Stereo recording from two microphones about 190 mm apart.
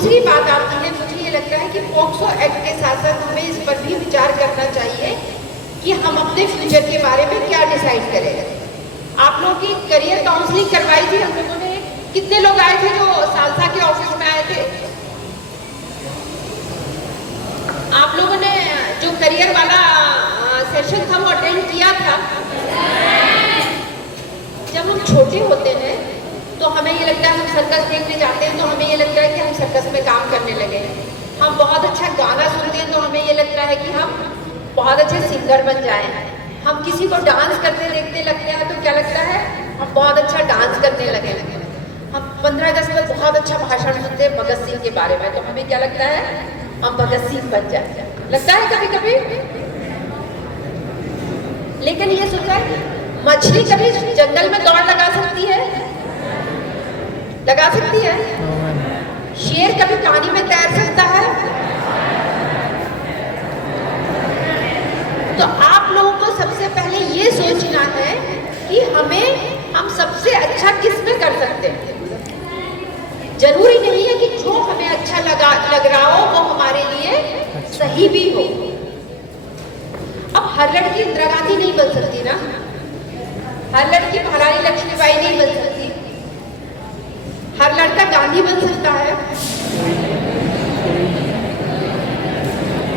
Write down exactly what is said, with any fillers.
दूसरी बात आती है, मुझे ये लगता है कि पॉक्सो एक्ट के साथ साथ हमें इस पर भी विचार करना चाहिए कि हम अपने फ्यूचर के बारे में क्या डिसाइड करें। आप लोगों की करियर काउंसलिंग करवाई थी हम लोगों ने, कितने लोग आए थे जो सालसा के ऑफिस में आए थे? आप लोगों ने जो करियर वाला सेशन था वो अटेंड किया था? जब हम छोटे होते हैं तो हमें ये लगता है, हम सर्कस देखने जाते हैं तो हमें ये लगता है कि हम सर्कस में काम करने लगे हैं। हम बहुत अच्छा गाना सुनते हैं तो हमें ये लगता है कि हम बहुत अच्छे सिंगर बन जाएं। हम किसी को डांस करते देखते लगते हैं तो क्या लगता है, हम बहुत अच्छा डांस करने लगे। हम पंद्रह अगस्त में बहुत अच्छा भाषण सुनते हैं भगत सिंह के बारे में तो हमें क्या लगता है, हम भगत सिंह बन जाए, लगता है कभी कभी। लेकिन ये सोचा है, मछली कभी जंगल में दौड़ लगा सकती है? लगा सकती है? शेर कभी पानी में तैर सकता है? तो आप लोगों को सबसे पहले ये सोचना है कि हमें हम सबसे अच्छा किस में कर सकते हैं। जरूरी नहीं है कि जो हमें अच्छा लगा लग रहा हो वो हमारे लिए सही भी हो। अब हर लड़की इंदिरा गांधी नहीं बन सकती ना, हर लड़की महारानी लक्ष्मीबाई नहीं बन सकती, हर लड़का गांधी बन सकता है।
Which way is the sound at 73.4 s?
55° left (ahead or behind).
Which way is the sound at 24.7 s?
60° left (ahead or behind).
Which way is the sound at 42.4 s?
55° left (ahead or behind).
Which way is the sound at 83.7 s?
55° left (ahead or behind).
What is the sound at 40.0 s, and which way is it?
A man's voice, 55° left (ahead or behind).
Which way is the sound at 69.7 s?
55° left (ahead or behind).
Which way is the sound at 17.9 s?
60° left (ahead or behind).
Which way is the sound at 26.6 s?
55° left (ahead or behind).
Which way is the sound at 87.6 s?
60° left (ahead or behind).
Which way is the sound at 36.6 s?
55° left (ahead or behind).